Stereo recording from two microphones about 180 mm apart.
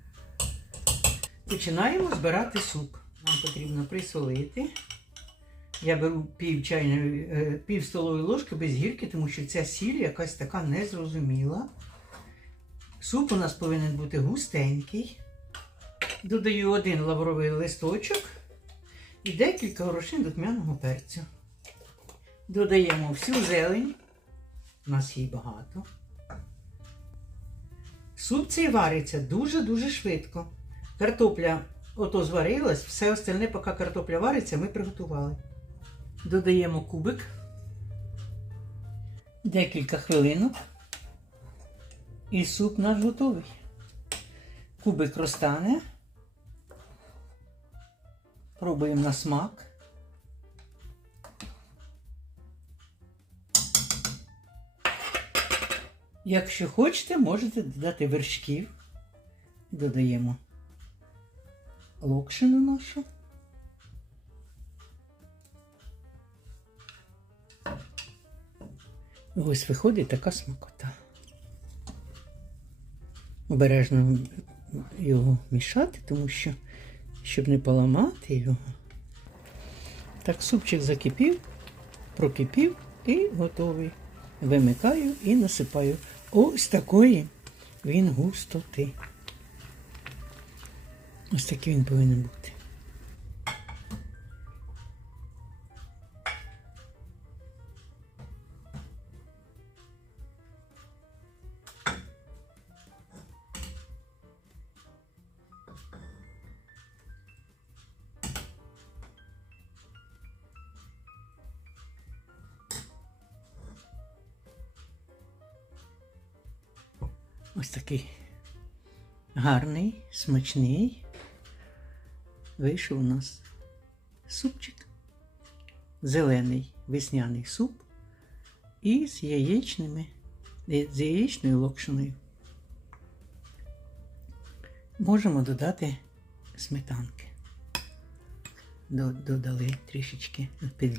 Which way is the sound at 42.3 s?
35° right (ahead or behind).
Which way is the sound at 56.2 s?
35° right (ahead or behind).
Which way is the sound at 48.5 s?
35° right (ahead or behind).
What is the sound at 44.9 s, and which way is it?
Speech, 35° right (ahead or behind).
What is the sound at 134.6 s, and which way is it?
Speech, 10° left (ahead or behind).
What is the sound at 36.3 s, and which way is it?
Speech, 10° right (ahead or behind).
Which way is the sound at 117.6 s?
Centre (ahead or behind).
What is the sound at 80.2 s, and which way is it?
Speech, 40° right (ahead or behind).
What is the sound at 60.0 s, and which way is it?
Speech, 40° right (ahead or behind).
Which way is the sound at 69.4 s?
45° right (ahead or behind).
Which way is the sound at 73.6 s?
50° right (ahead or behind).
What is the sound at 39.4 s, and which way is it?
Speech, 35° right (ahead or behind).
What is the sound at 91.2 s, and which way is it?
Speech, 35° right (ahead or behind).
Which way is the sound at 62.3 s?
35° right (ahead or behind).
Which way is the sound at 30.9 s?
5° left (ahead or behind).